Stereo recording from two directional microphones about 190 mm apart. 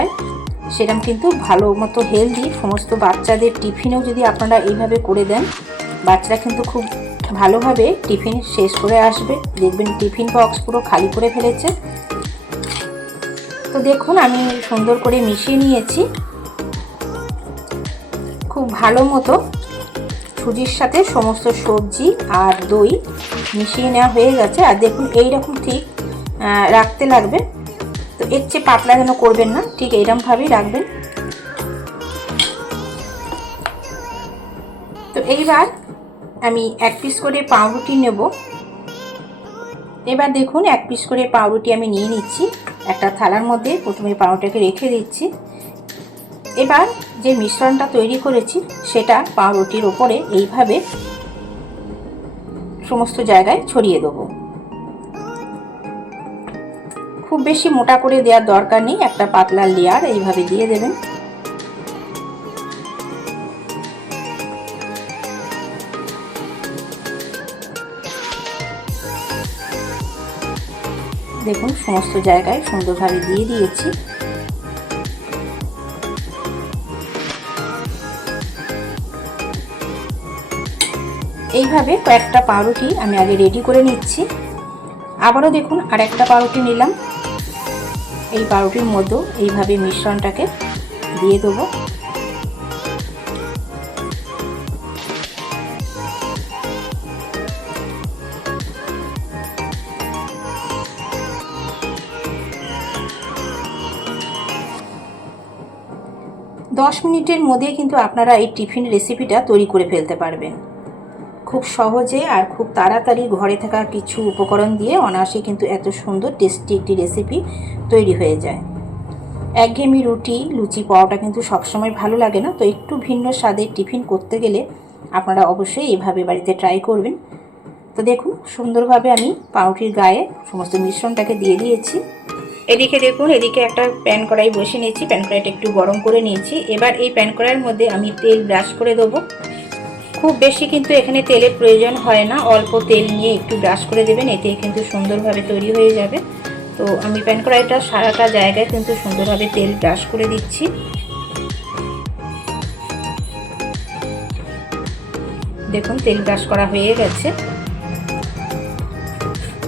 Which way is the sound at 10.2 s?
Centre (ahead or behind).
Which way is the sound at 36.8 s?
5° right (ahead or behind).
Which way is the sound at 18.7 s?
Centre (ahead or behind).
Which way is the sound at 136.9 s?
10° right (ahead or behind).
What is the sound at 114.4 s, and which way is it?
A woman's voice, centre (ahead or behind).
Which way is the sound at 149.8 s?
10° right (ahead or behind).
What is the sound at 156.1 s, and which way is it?
A woman's voice, 10° right (ahead or behind).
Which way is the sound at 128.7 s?
5° right (ahead or behind).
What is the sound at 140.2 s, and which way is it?
A woman's voice, 5° right (ahead or behind).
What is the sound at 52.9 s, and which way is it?
A woman's voice, 5° right (ahead or behind).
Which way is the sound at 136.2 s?
10° right (ahead or behind).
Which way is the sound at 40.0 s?
5° right (ahead or behind).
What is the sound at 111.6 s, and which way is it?
A woman's voice, centre (ahead or behind).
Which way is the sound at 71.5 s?
Centre (ahead or behind).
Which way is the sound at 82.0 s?
Centre (ahead or behind).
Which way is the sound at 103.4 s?
Centre (ahead or behind).